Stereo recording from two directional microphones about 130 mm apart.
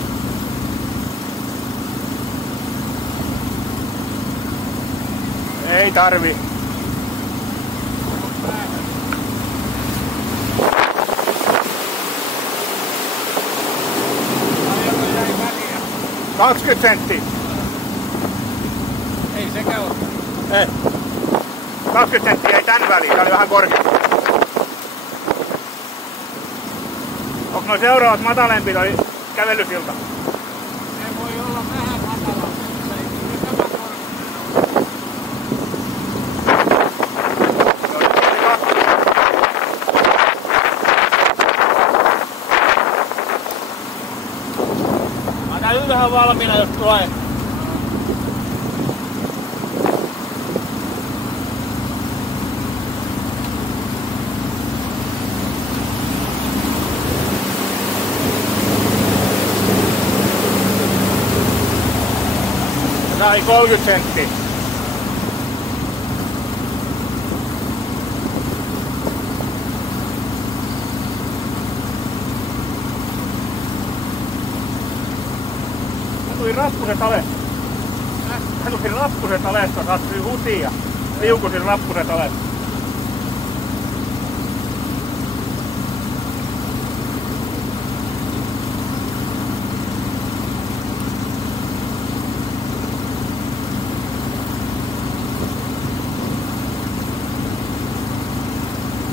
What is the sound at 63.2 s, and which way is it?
Speech, 25° left (ahead or behind).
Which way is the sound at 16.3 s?
30° left (ahead or behind).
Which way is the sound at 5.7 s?
35° left (ahead or behind).